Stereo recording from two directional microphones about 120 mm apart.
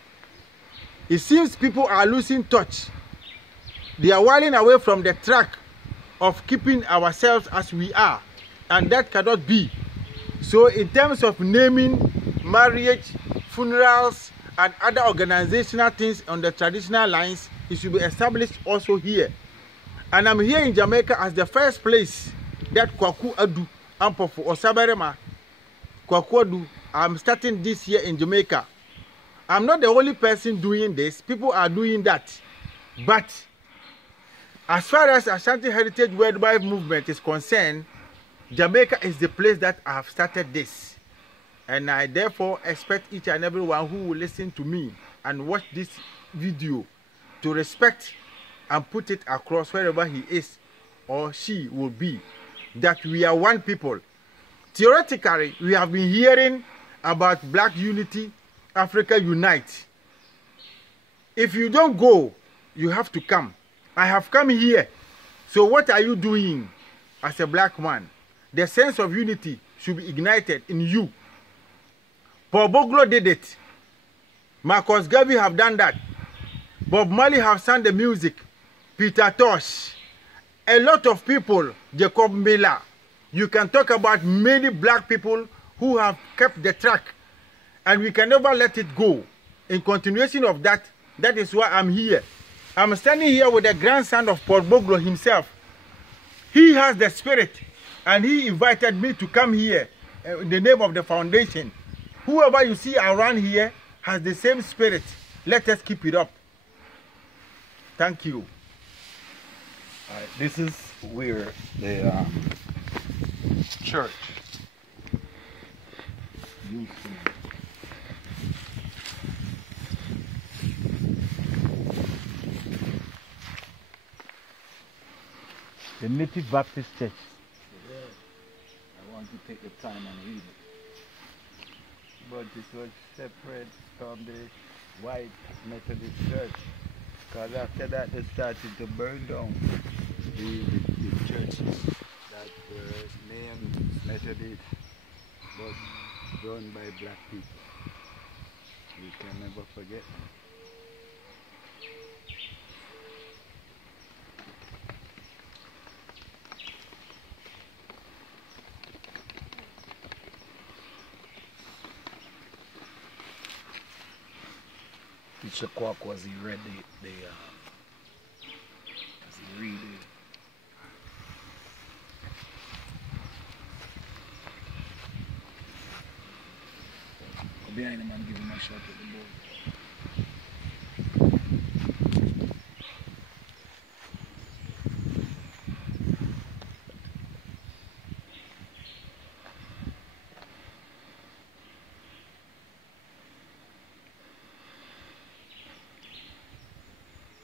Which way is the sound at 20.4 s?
40° right (ahead or behind).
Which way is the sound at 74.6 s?
30° left (ahead or behind).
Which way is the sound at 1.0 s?
45° right (ahead or behind).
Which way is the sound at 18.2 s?
35° right (ahead or behind).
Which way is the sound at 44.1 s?
25° left (ahead or behind).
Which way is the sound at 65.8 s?
20° left (ahead or behind).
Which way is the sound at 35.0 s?
30° left (ahead or behind).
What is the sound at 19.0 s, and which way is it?
Speech, 20° right (ahead or behind).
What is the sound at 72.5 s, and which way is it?
A man's voice, 25° left (ahead or behind).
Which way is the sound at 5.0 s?
45° right (ahead or behind).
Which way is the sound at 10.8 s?
20° right (ahead or behind).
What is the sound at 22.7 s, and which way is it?
Speech, 40° right (ahead or behind).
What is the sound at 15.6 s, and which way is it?
A man's voice, 50° right (ahead or behind).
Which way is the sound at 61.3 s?
25° left (ahead or behind).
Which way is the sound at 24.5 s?
45° right (ahead or behind).